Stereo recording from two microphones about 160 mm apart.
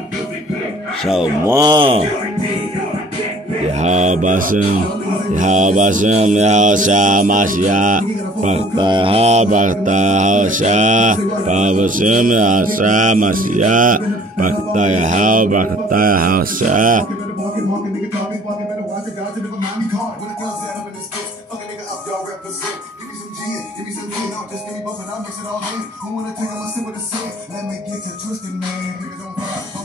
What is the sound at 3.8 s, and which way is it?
Mantra, 50° right (ahead or behind).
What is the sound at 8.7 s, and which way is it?
Mantra, 30° right (ahead or behind).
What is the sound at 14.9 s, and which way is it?
Speech, 50° right (ahead or behind).